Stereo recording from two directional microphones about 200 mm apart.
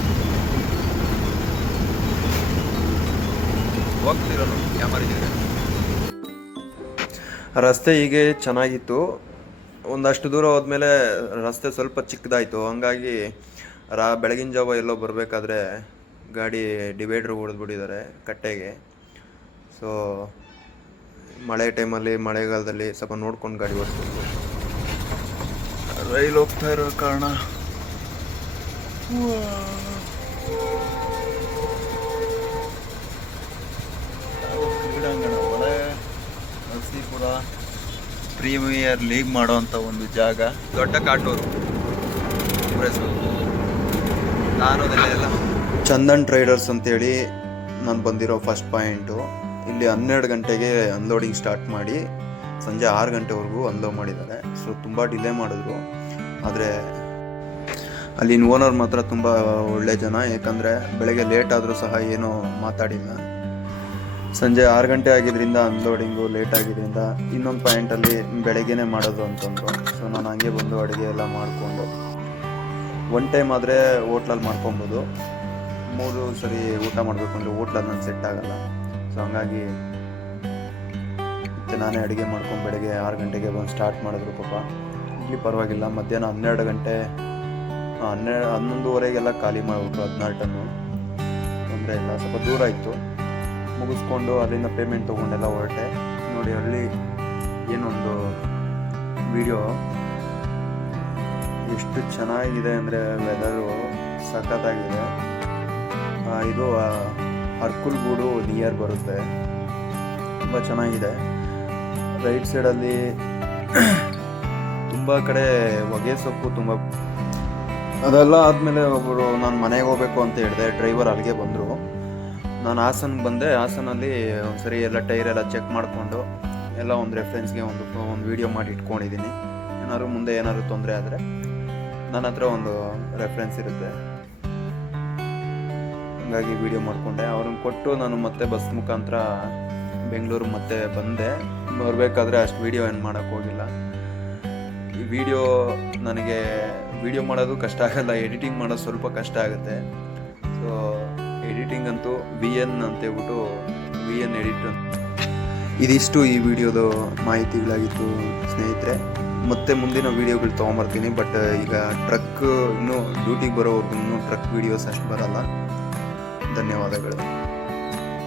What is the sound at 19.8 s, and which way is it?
A man's voice, 15° left (ahead or behind).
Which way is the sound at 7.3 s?
10° left (ahead or behind).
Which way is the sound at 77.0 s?
10° left (ahead or behind).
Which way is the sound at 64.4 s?
20° left (ahead or behind).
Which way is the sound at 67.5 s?
10° left (ahead or behind).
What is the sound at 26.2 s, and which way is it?
Speech, 5° right (ahead or behind).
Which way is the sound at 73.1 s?
15° left (ahead or behind).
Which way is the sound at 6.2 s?
Centre (ahead or behind).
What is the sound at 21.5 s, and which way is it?
A man's voice, 15° left (ahead or behind).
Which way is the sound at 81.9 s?
10° left (ahead or behind).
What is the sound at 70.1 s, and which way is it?
Speech, 15° left (ahead or behind).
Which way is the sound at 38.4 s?
Centre (ahead or behind).